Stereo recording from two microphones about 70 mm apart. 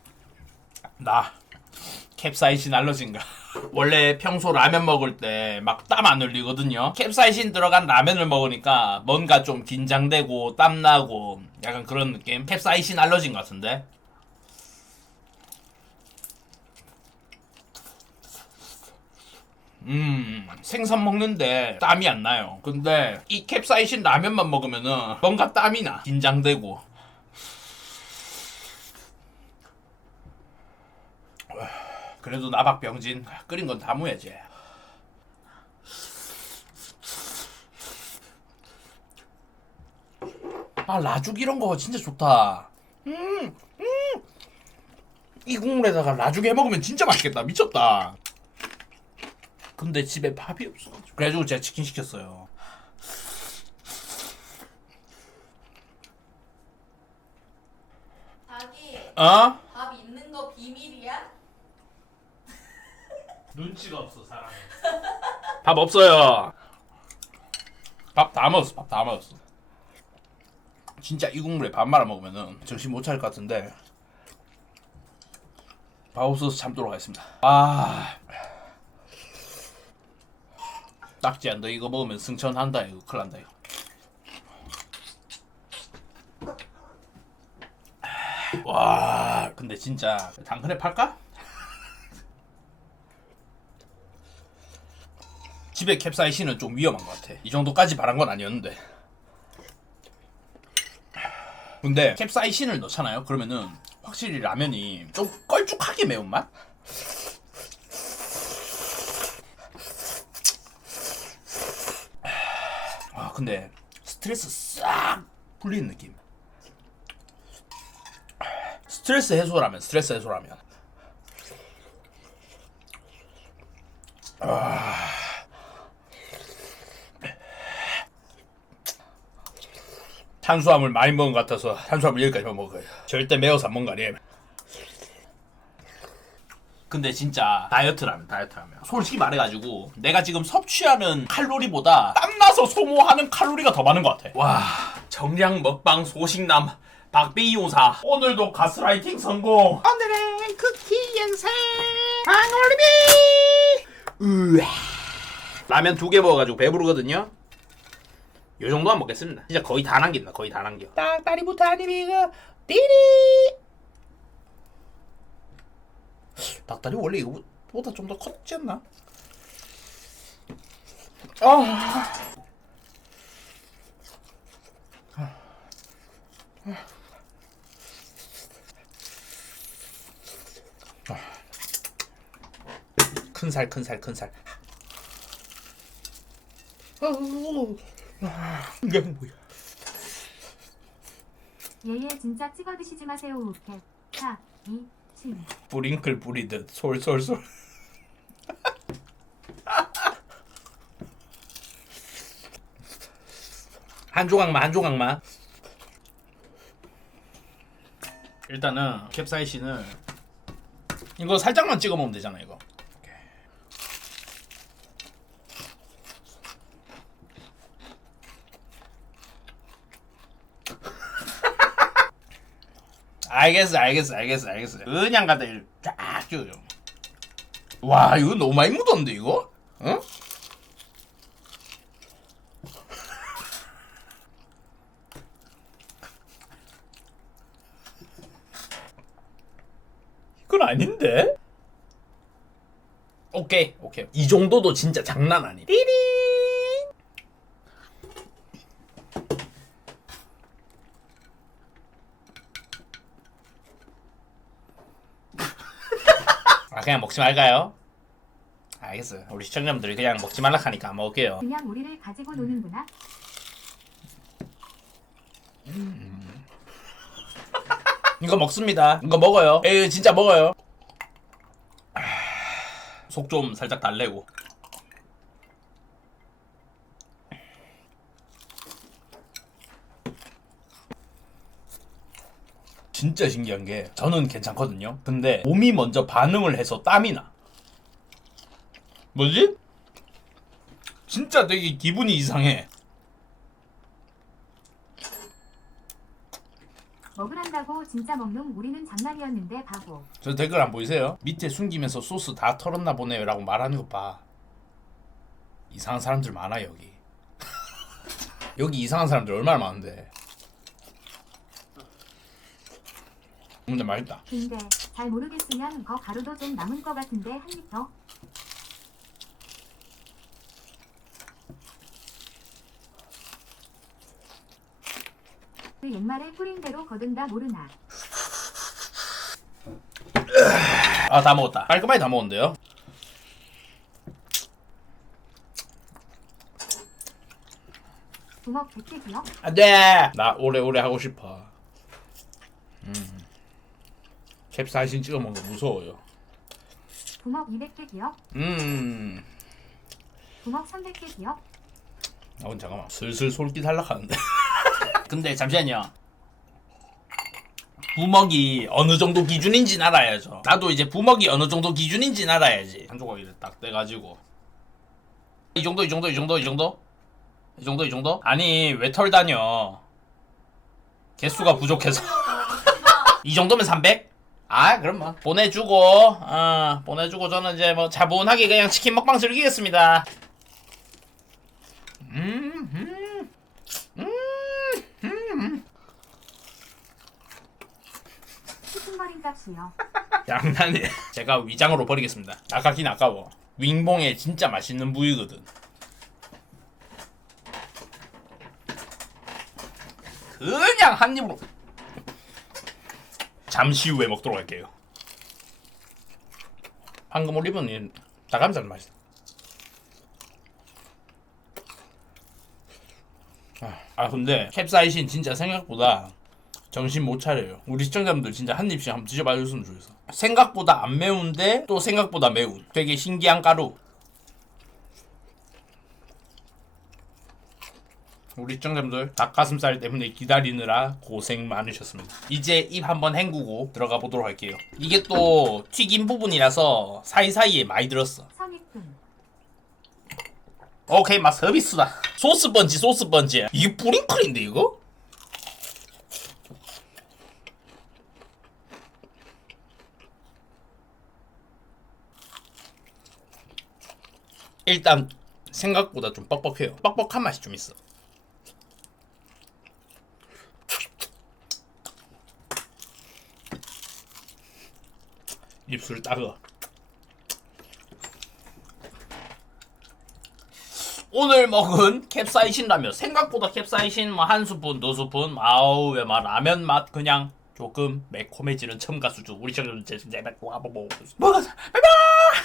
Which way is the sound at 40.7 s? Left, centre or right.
Centre.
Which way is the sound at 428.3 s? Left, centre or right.
Centre.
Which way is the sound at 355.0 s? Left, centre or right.
Centre.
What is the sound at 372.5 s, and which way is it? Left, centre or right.
Fowl, left.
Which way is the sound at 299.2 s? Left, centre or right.
Left.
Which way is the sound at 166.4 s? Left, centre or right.
Centre.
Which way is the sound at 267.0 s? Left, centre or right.
Centre.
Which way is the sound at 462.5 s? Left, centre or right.
Centre.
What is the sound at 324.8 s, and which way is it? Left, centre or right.
Crushing, centre.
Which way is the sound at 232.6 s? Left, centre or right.
Centre.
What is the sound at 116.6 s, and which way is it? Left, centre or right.
Dishes, centre.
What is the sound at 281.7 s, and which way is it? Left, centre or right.
Biting, centre.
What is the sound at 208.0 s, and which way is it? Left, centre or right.
Music, centre.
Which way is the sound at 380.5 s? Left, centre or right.
Centre.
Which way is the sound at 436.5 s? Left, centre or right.
Centre.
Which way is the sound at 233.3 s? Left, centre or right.
Centre.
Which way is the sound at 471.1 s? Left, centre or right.
Centre.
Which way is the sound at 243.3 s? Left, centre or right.
Centre.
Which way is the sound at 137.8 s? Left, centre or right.
Centre.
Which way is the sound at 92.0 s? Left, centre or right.
Centre.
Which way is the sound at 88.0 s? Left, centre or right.
Centre.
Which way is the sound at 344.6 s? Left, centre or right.
Centre.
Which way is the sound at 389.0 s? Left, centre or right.
Left.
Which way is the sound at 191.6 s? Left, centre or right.
Centre.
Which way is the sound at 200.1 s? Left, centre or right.
Centre.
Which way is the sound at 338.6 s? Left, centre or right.
Centre.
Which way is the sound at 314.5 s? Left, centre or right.
Centre.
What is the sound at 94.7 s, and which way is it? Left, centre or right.
Speech, centre.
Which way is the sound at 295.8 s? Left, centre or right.
Centre.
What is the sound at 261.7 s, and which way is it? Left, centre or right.
Speech, left.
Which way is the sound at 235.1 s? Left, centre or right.
Centre.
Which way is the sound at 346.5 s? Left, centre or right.
Centre.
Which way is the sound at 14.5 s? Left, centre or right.
Centre.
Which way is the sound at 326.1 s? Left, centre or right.
Left.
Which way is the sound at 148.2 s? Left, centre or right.
Left.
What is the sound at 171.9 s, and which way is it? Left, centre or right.
Speech, left.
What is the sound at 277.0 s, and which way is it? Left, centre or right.
Whispering, centre.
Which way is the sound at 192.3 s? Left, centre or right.
Left.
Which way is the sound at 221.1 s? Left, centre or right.
Left.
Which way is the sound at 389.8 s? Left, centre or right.
Left.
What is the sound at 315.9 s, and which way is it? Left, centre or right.
Speech, centre.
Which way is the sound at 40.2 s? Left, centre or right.
Centre.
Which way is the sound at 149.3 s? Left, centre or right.
Left.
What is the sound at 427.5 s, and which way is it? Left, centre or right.
Biting, centre.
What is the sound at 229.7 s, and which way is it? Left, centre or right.
Tearing, centre.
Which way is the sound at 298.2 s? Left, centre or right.
Left.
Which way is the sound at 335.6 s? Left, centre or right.
Centre.